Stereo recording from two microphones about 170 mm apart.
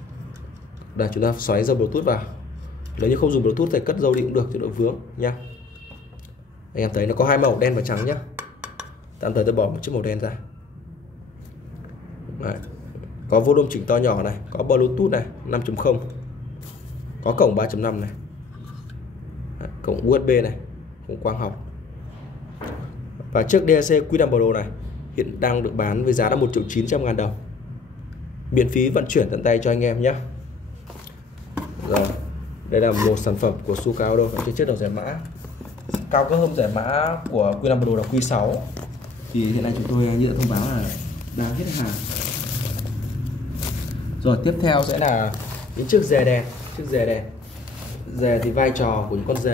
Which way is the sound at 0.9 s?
55° left (ahead or behind).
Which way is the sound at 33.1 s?
50° left (ahead or behind).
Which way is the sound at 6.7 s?
55° left (ahead or behind).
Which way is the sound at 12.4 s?
55° left (ahead or behind).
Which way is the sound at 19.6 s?
50° left (ahead or behind).